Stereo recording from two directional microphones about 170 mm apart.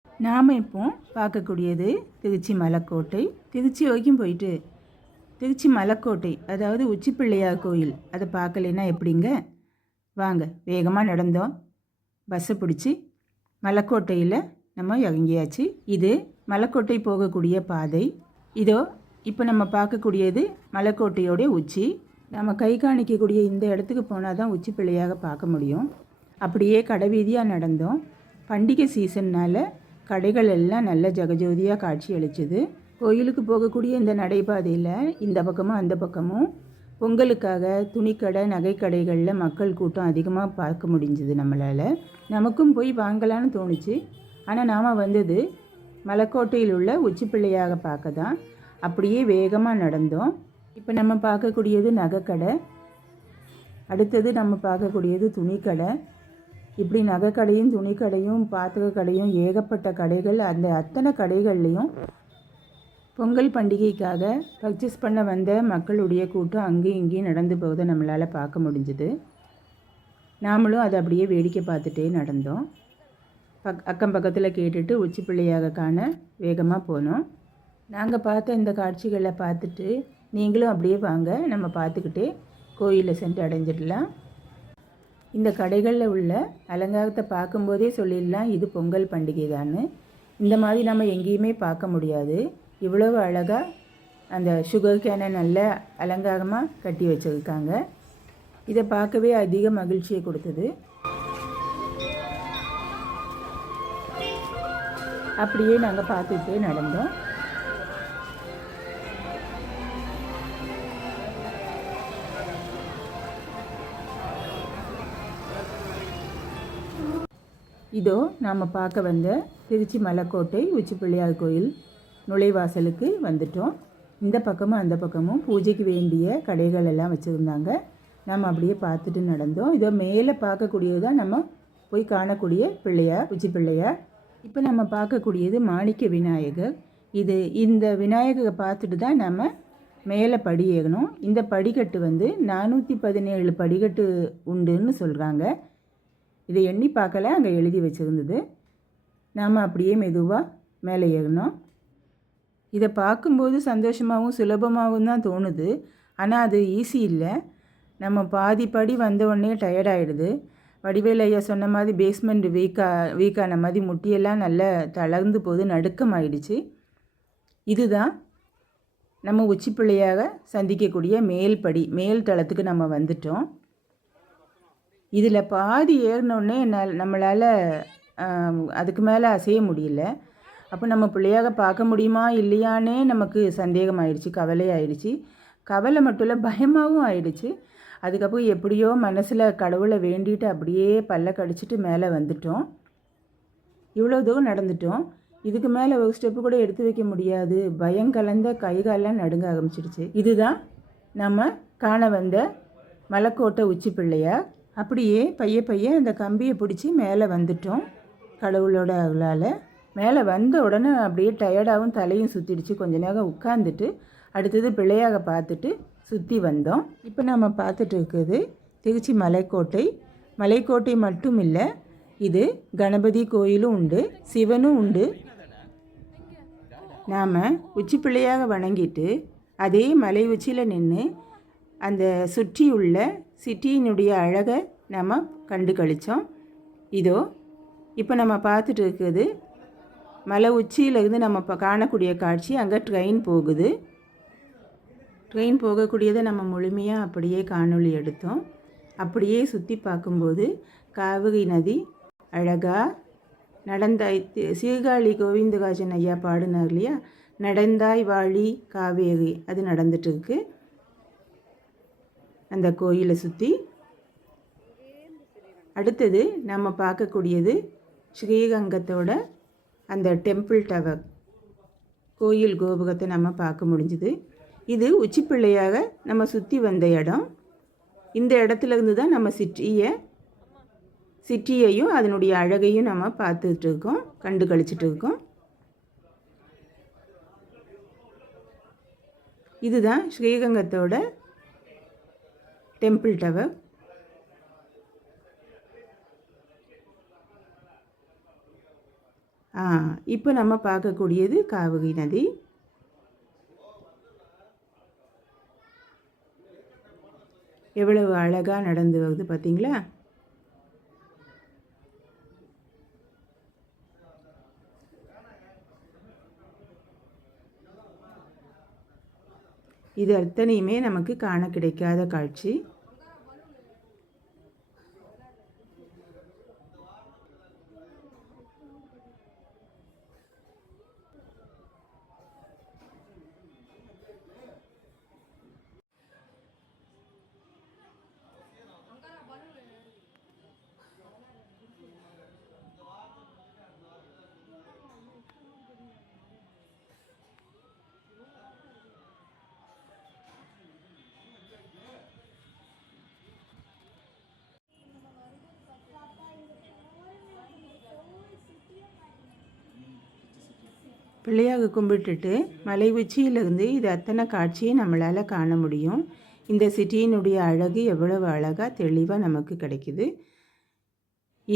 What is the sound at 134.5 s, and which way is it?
Speech, 5° left (ahead or behind).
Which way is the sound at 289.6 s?
5° left (ahead or behind).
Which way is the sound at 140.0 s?
5° left (ahead or behind).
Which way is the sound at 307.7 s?
10° left (ahead or behind).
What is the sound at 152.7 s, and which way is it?
Speech, centre (ahead or behind).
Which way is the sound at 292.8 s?
10° left (ahead or behind).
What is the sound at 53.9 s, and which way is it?
A woman's voice, 15° left (ahead or behind).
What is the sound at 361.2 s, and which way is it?
A woman's voice, centre (ahead or behind).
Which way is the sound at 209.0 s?
Centre (ahead or behind).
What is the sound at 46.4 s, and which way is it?
A woman's voice, 5° left (ahead or behind).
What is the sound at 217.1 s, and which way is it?
A woman's voice, centre (ahead or behind).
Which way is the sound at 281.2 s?
5° left (ahead or behind).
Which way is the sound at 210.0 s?
10° left (ahead or behind).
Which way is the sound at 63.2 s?
5° left (ahead or behind).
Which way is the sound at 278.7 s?
5° left (ahead or behind).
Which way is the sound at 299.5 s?
5° left (ahead or behind).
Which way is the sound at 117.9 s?
5° left (ahead or behind).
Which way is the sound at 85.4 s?
5° left (ahead or behind).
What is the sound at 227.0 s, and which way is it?
A woman's voice, 5° right (ahead or behind).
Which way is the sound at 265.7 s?
5° left (ahead or behind).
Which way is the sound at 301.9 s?
5° left (ahead or behind).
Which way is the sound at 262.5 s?
5° left (ahead or behind).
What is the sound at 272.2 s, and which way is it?
A woman's voice, 5° left (ahead or behind).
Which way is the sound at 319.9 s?
5° left (ahead or behind).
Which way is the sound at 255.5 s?
5° left (ahead or behind).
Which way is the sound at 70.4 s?
10° left (ahead or behind).